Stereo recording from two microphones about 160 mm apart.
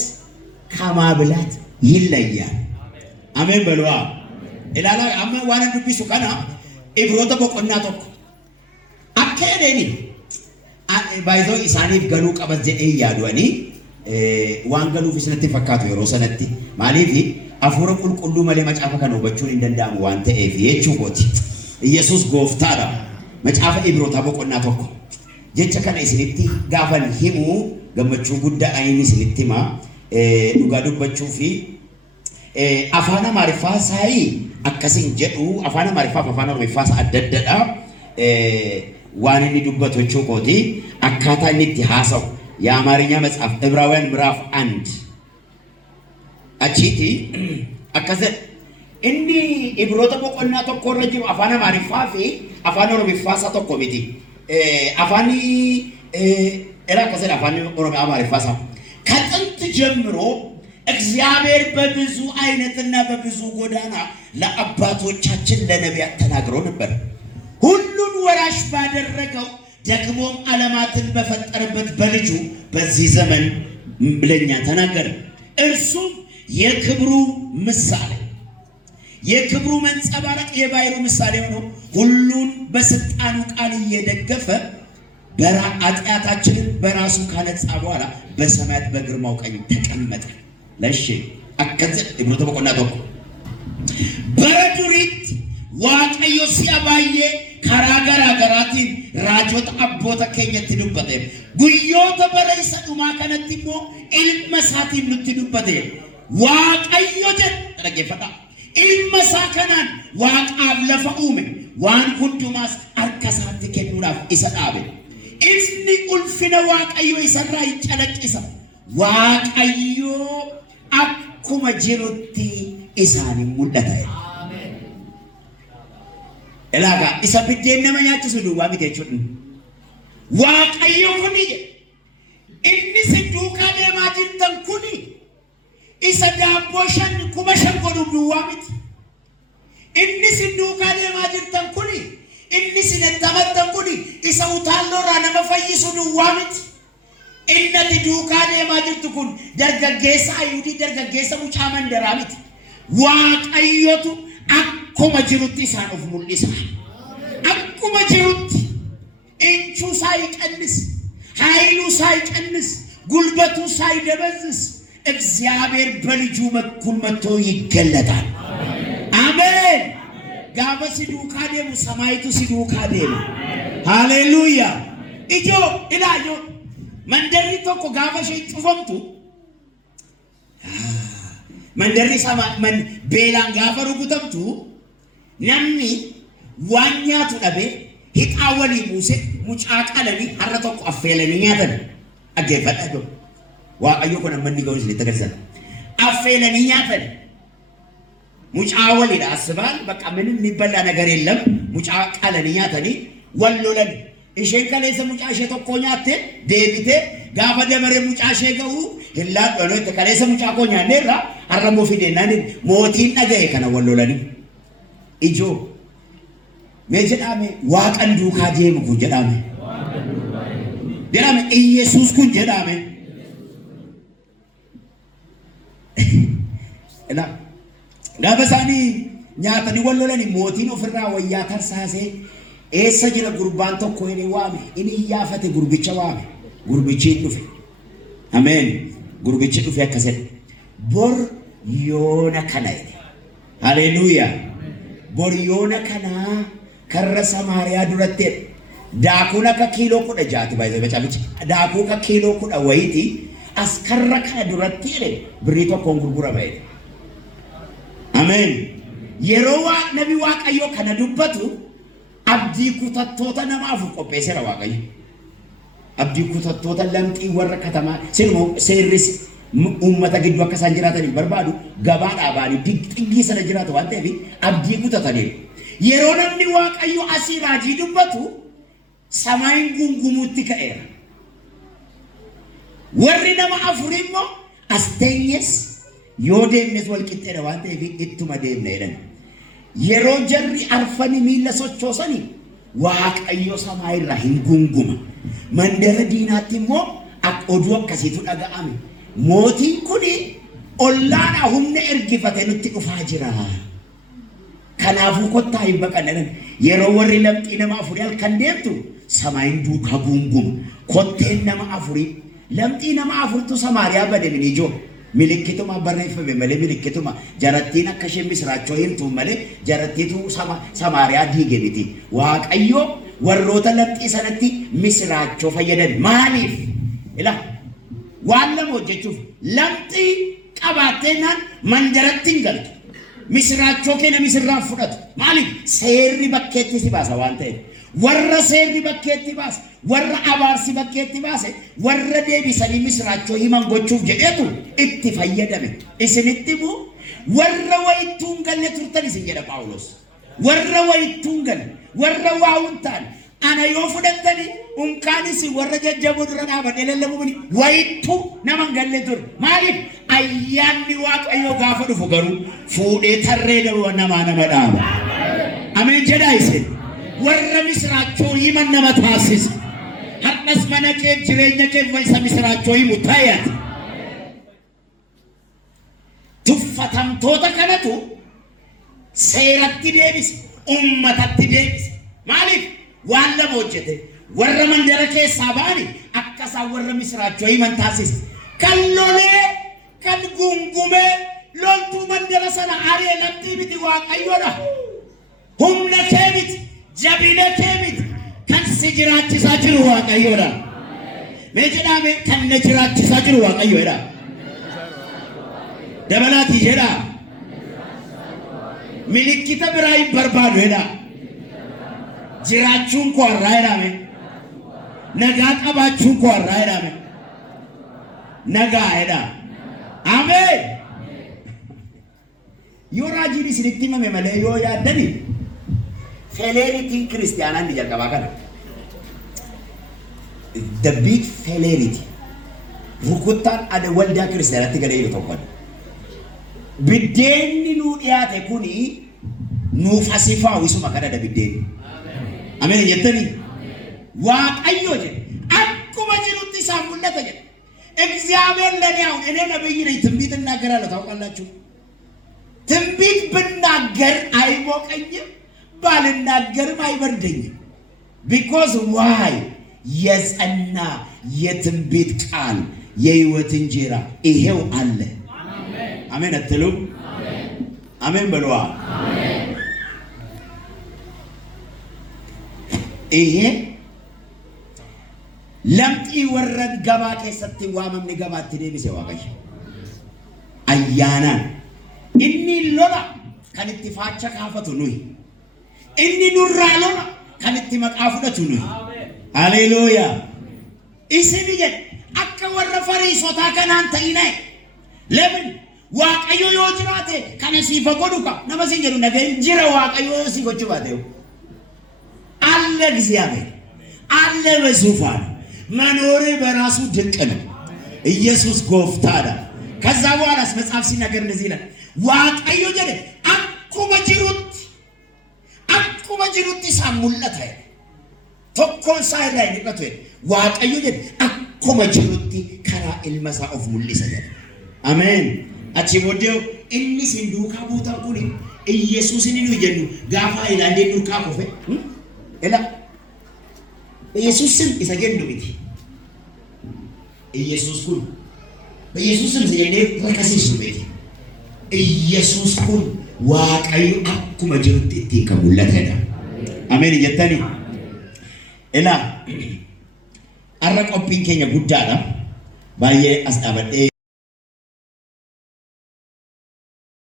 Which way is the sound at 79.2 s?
35° right (ahead or behind).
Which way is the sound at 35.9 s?
20° left (ahead or behind).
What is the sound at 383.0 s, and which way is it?
Speech, 20° right (ahead or behind).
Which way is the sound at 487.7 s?
20° right (ahead or behind).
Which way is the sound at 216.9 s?
20° right (ahead or behind).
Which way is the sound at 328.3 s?
25° right (ahead or behind).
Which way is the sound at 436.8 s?
20° right (ahead or behind).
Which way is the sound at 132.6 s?
25° right (ahead or behind).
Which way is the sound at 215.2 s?
20° right (ahead or behind).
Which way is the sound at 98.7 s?
30° right (ahead or behind).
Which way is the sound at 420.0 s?
20° right (ahead or behind).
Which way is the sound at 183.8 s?
20° right (ahead or behind).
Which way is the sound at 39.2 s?
30° left (ahead or behind).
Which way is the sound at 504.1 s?
30° right (ahead or behind).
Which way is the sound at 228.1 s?
20° right (ahead or behind).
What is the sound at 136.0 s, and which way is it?
A man's voice, 20° right (ahead or behind).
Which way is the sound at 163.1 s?
20° right (ahead or behind).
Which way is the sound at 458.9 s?
25° right (ahead or behind).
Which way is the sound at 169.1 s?
20° right (ahead or behind).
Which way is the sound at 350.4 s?
20° right (ahead or behind).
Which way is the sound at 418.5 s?
20° right (ahead or behind).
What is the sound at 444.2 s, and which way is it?
Speech, 25° right (ahead or behind).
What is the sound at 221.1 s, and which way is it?
A man's voice, 15° right (ahead or behind).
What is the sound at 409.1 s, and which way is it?
Speech, 25° right (ahead or behind).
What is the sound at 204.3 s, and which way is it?
Speech, 30° right (ahead or behind).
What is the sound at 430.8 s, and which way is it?
Speech, 20° right (ahead or behind).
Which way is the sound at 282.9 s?
15° right (ahead or behind).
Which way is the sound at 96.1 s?
30° right (ahead or behind).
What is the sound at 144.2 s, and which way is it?
A man's voice, 20° right (ahead or behind).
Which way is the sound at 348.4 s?
20° right (ahead or behind).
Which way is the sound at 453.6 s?
20° right (ahead or behind).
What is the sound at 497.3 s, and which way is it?
Speech, 20° right (ahead or behind).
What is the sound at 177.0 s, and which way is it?
A man's voice, 20° right (ahead or behind).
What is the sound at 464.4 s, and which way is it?
A man's voice, 20° right (ahead or behind).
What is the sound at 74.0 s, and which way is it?
Music, 30° right (ahead or behind).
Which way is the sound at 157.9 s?
20° right (ahead or behind).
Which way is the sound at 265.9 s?
15° right (ahead or behind).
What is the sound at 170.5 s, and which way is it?
A man's voice, 25° right (ahead or behind).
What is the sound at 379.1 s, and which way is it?
Speech, 20° right (ahead or behind).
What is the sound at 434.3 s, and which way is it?
A man's voice, 20° right (ahead or behind).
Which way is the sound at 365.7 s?
25° right (ahead or behind).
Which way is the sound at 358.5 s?
15° right (ahead or behind).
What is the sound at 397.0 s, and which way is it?
A man's voice, 20° right (ahead or behind).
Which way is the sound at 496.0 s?
20° right (ahead or behind).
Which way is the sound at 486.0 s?
20° right (ahead or behind).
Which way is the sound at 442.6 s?
25° right (ahead or behind).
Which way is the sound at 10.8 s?
30° right (ahead or behind).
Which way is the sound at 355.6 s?
25° left (ahead or behind).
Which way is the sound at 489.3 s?
20° right (ahead or behind).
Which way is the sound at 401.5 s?
25° right (ahead or behind).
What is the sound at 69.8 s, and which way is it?
A man's voice, 25° right (ahead or behind).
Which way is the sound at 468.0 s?
25° right (ahead or behind).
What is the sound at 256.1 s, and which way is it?
A man's voice, 25° right (ahead or behind).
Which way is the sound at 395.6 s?
25° right (ahead or behind).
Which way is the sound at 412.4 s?
25° right (ahead or behind).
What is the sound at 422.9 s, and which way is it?
A man's voice, 25° right (ahead or behind).